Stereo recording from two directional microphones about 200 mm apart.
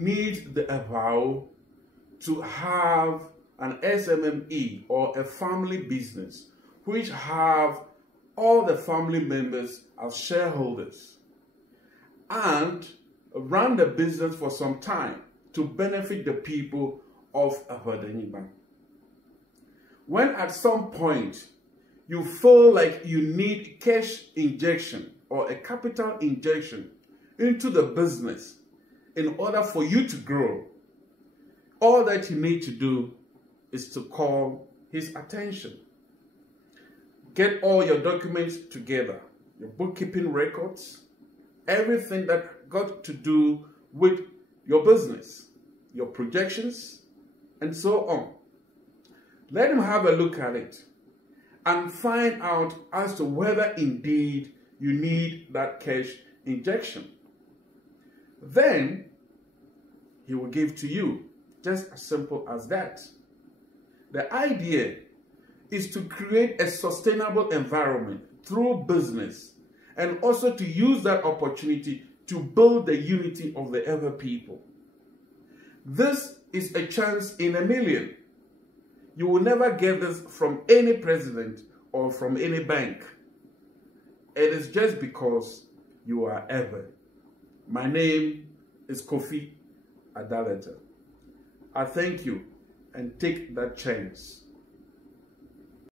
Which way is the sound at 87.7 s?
15° right (ahead or behind).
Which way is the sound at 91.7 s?
15° right (ahead or behind).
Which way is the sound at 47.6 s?
15° right (ahead or behind).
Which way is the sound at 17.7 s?
15° right (ahead or behind).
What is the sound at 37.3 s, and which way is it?
Speech, 15° right (ahead or behind).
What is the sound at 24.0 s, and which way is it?
Speech, 15° right (ahead or behind).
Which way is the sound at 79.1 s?
15° right (ahead or behind).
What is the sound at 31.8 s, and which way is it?
Speech, 15° right (ahead or behind).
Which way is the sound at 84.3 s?
15° right (ahead or behind).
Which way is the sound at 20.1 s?
15° right (ahead or behind).